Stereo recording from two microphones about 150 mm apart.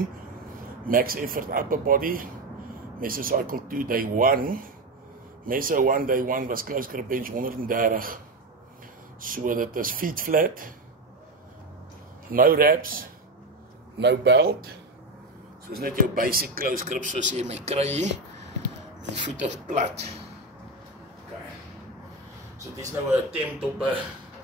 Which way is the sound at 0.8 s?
70° right (ahead or behind).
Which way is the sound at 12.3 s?
75° right (ahead or behind).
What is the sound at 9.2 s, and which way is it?
Speech, 65° right (ahead or behind).